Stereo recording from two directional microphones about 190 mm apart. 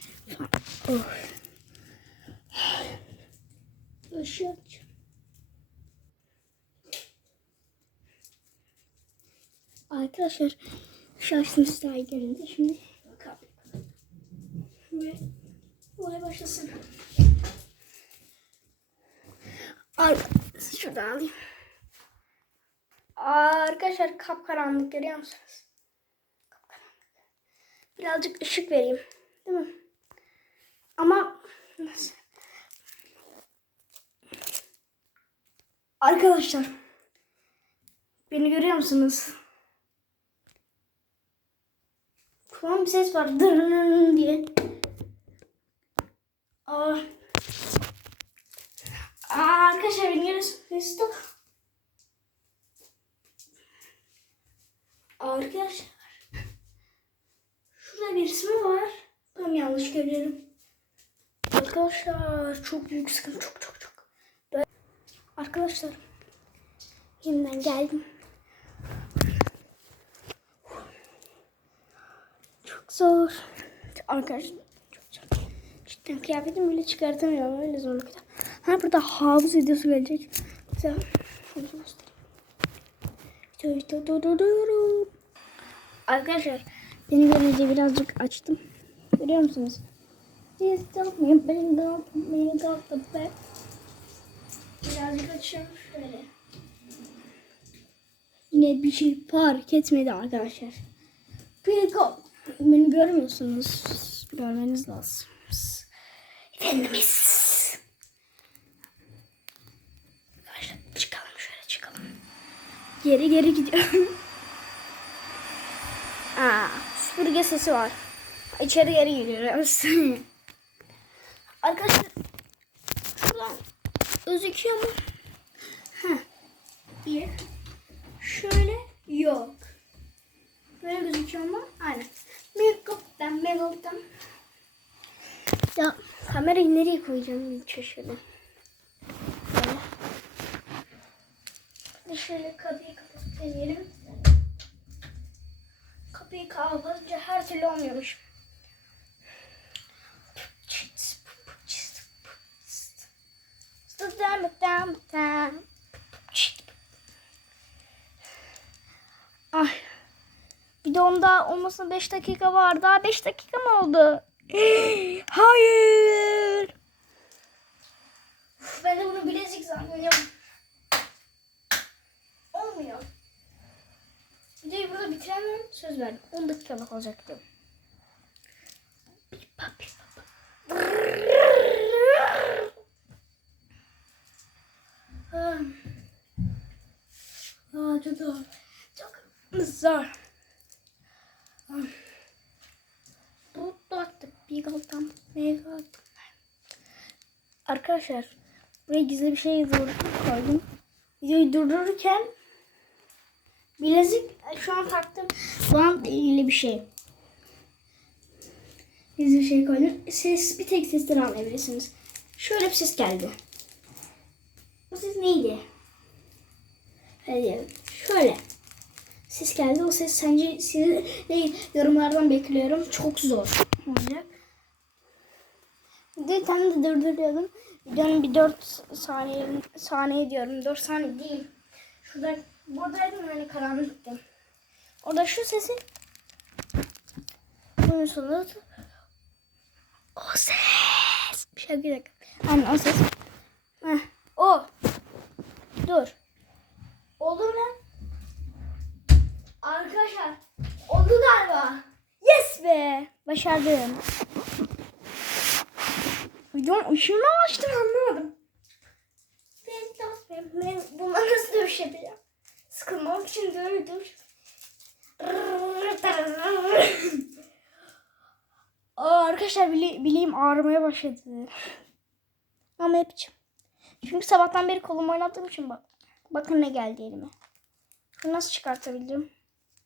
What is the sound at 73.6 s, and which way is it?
Whispering, 10° left (ahead or behind).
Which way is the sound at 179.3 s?
5° right (ahead or behind).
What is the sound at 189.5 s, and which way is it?
A woman's voice, centre (ahead or behind).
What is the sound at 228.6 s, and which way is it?
A child's voice, 20° left (ahead or behind).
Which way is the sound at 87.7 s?
35° left (ahead or behind).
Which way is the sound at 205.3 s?
35° left (ahead or behind).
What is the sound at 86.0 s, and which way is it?
Speech, 5° left (ahead or behind).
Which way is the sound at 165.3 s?
Centre (ahead or behind).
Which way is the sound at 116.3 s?
5° left (ahead or behind).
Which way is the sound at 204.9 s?
25° left (ahead or behind).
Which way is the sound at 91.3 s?
25° left (ahead or behind).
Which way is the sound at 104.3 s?
25° left (ahead or behind).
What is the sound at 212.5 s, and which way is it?
A child's voice, 30° left (ahead or behind).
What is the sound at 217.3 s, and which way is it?
Speech, 10° left (ahead or behind).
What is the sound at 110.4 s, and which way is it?
Whispering, centre (ahead or behind).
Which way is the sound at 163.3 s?
30° left (ahead or behind).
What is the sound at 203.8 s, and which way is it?
A child's voice, 25° left (ahead or behind).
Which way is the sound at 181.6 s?
25° right (ahead or behind).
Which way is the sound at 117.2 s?
10° left (ahead or behind).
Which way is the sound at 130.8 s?
5° left (ahead or behind).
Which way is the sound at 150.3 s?
10° right (ahead or behind).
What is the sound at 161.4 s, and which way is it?
Speech, centre (ahead or behind).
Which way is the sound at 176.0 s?
5° right (ahead or behind).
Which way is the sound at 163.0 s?
30° left (ahead or behind).